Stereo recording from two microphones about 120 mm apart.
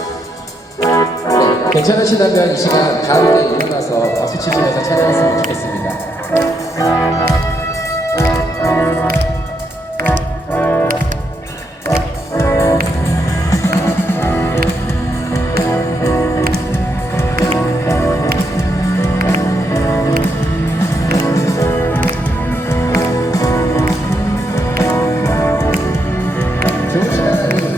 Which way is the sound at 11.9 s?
25° left (ahead or behind).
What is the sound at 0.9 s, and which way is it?
Speech, 30° left (ahead or behind).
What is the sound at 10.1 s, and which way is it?
Music, 15° left (ahead or behind).